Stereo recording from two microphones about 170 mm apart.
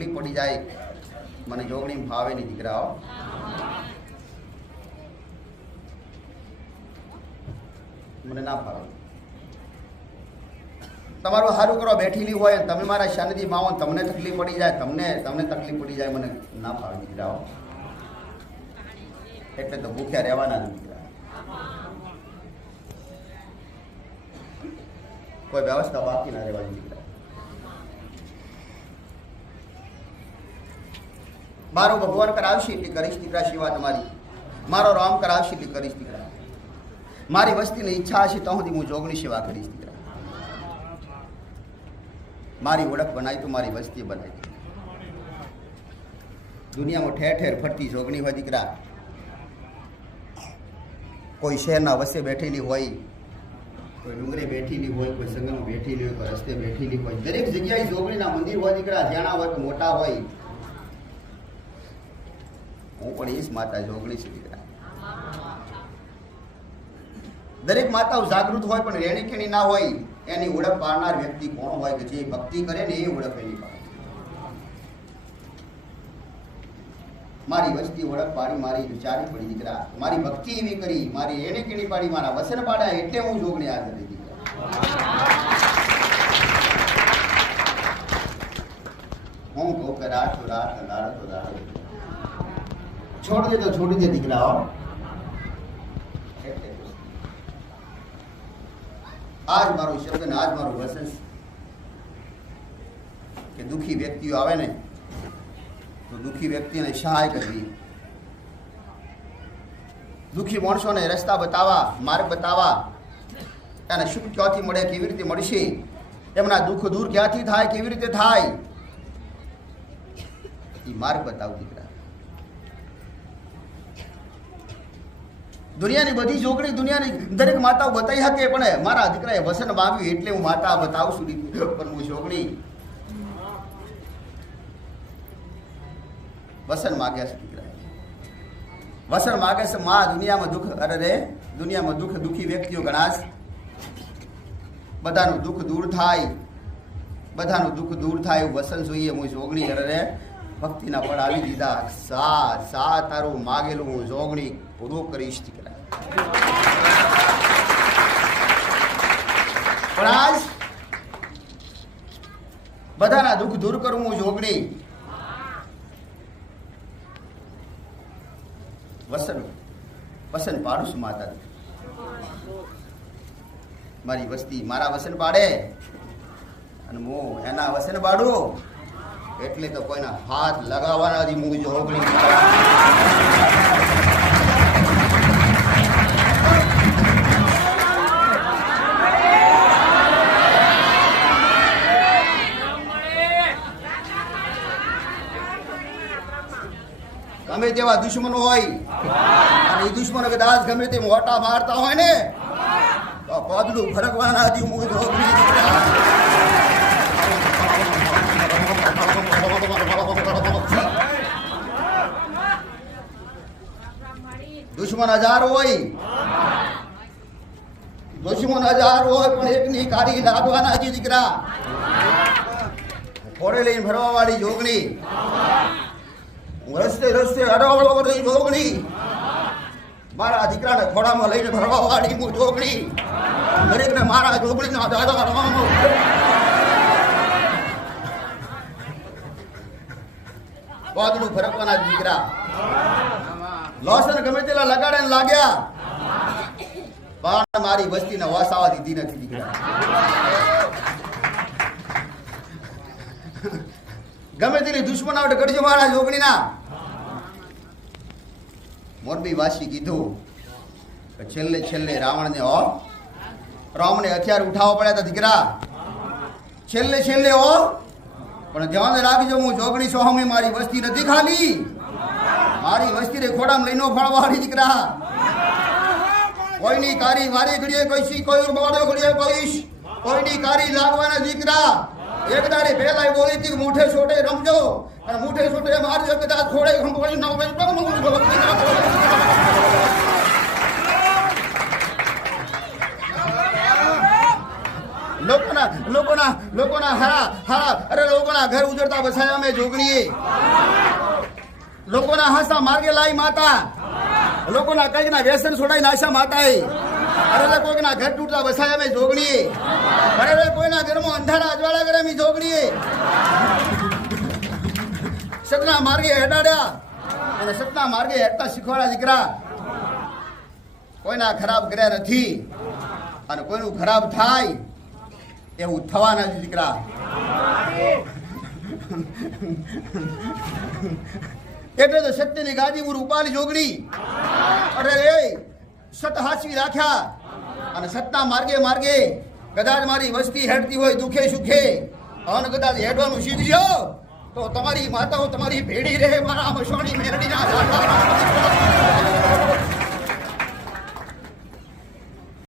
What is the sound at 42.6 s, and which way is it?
A man's voice, 10° left (ahead or behind).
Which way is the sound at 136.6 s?
5° left (ahead or behind).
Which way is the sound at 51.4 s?
15° left (ahead or behind).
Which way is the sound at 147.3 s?
Centre (ahead or behind).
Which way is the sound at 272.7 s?
10° left (ahead or behind).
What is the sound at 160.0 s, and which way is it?
A man's voice, 5° left (ahead or behind).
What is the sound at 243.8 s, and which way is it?
A man's voice, 10° left (ahead or behind).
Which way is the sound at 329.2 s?
10° left (ahead or behind).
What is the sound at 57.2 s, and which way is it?
A man's voice, 55° right (ahead or behind).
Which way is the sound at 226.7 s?
20° left (ahead or behind).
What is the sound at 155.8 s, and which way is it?
Speech, 25° right (ahead or behind).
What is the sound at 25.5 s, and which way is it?
A man's voice, 5° left (ahead or behind).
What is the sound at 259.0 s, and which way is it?
A man's voice, 5° left (ahead or behind).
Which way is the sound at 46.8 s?
75° left (ahead or behind).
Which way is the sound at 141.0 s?
10° left (ahead or behind).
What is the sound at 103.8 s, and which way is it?
A man's voice, 5° left (ahead or behind).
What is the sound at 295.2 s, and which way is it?
A man's voice, 5° left (ahead or behind).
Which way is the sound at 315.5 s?
10° left (ahead or behind).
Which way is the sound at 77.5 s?
5° right (ahead or behind).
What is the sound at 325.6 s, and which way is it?
A man's voice, 10° left (ahead or behind).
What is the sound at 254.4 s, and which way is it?
A man's voice, 5° left (ahead or behind).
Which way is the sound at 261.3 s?
5° left (ahead or behind).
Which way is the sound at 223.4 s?
15° left (ahead or behind).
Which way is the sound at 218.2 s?
Centre (ahead or behind).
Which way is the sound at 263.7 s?
Centre (ahead or behind).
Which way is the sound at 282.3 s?
5° left (ahead or behind).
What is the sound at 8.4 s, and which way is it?
A man's voice, 10° left (ahead or behind).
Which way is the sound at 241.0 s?
5° left (ahead or behind).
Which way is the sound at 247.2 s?
Centre (ahead or behind).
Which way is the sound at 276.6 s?
5° left (ahead or behind).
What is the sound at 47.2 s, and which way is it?
A man's voice, 90° left.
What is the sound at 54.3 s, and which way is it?
A man's voice, 50° right (ahead or behind).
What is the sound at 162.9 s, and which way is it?
A man's voice, 5° left (ahead or behind).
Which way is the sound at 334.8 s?
Centre (ahead or behind).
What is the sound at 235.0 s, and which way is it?
Chatter, centre (ahead or behind).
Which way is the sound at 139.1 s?
10° left (ahead or behind).